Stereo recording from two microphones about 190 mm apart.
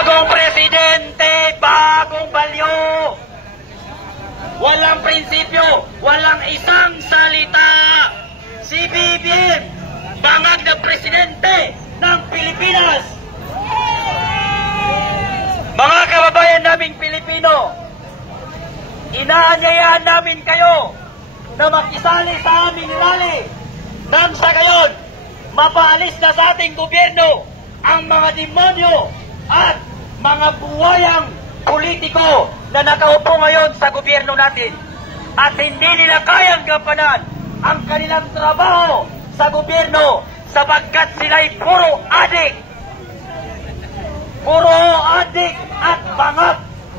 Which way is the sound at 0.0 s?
10° left (ahead or behind).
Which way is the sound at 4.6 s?
35° right (ahead or behind).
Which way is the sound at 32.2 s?
20° left (ahead or behind).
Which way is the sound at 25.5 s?
25° left (ahead or behind).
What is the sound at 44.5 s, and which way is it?
A man's voice, 10° left (ahead or behind).